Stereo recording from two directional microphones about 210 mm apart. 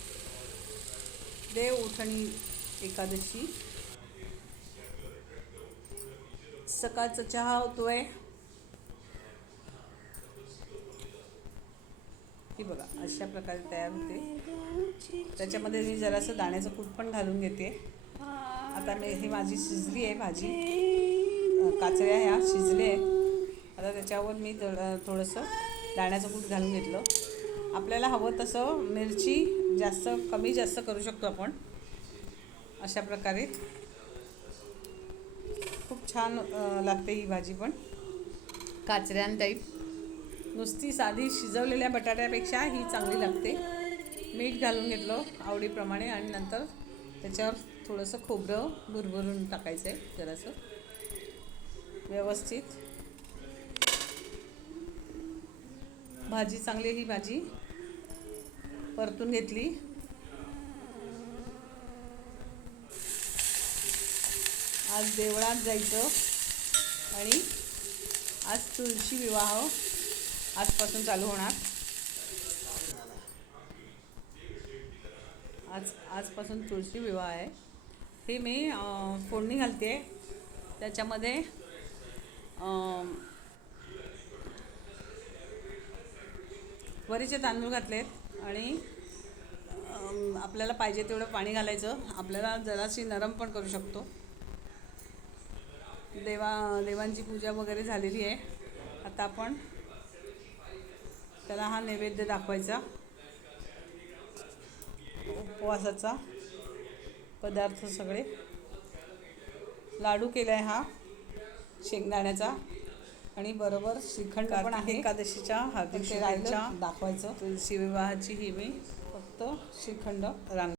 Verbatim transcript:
देव उठणी एकादशी. सकाळचा चहा होतोय. ही बघा अशा प्रकारे तयार होते. त्याच्यामध्ये मी जरासं दाण्याचं कूट पण घालून घेते. आता मी ही माझी शिजली आहे भाजी. काचऱ्या ह्या शिजले आहेत. आता त्याच्यावर मी थोडंसं दाण्याचं कूट घालून घेतलं. आपल्याला हवं तसं मिरची जास्त कमी जास्त करू शकतो आपण. अशा प्रकारे खूप छान लागते ही भाजी पण काचऱ्यां टाईप. नुसती साधी शिजवलेल्या बटाट्यापेक्षा ही चांगली लागते. मीठ घालून घेतलं आवडीप्रमाणे आणि नंतर त्याच्यावर थोडंसं खोबरं भुरभुरून टाकायचं आहे जरासं व्यवस्थित. भाजी चांगली ही भाजी परतून घेतली. आज देवळात जायचं आणि आज तुळशी विवाह आजपासून चालू होणार. आज आजपासून तुळशी विवाह आहे. हे मी फोडणी घालते. त्याच्यामध्ये वरीचे तांदूळ घातलेत आणि आपल्याला पाहिजे तेवढं पाणी घालायचं. आपल्याला जराशी नरम पण करू शकतो. देवा देवांची पूजा वगैरे झालेली आहे. आता आपण त्याला हा नैवेद्य दाखवायचा. उपवासाचा पदार्थ सगळे लाडू केला आहे हा शेंगदाण्याचा आणि बरोबर श्रीखंड पण आहे. एकादशीच्या हार्दिक शुभेच्छा दाखवायचं. तुळशी विवाहाची ही मी फक्त श्रीखंड रांग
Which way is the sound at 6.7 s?
10° left (ahead or behind).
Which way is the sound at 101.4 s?
15° left (ahead or behind).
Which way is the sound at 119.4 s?
20° left (ahead or behind).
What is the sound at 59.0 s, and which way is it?
A woman's voice, 10° left (ahead or behind).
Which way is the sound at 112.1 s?
15° left (ahead or behind).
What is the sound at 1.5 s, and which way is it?
A woman's voice, 10° left (ahead or behind).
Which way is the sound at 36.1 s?
10° left (ahead or behind).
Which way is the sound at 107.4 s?
10° left (ahead or behind).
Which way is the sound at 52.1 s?
15° left (ahead or behind).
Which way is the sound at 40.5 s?
10° left (ahead or behind).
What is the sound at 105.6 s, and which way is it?
A woman's voice, 15° left (ahead or behind).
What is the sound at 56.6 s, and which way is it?
A woman's voice, 15° left (ahead or behind).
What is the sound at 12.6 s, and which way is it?
A woman's voice, 15° left (ahead or behind).